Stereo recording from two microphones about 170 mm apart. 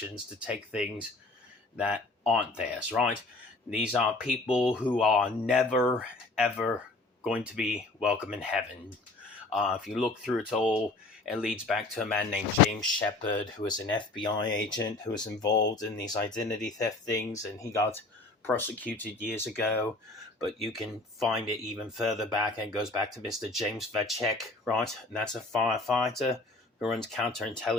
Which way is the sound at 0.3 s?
5° right (ahead or behind).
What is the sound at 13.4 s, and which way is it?
Speech, 25° left (ahead or behind).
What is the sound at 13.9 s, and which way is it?
Speech, 25° left (ahead or behind).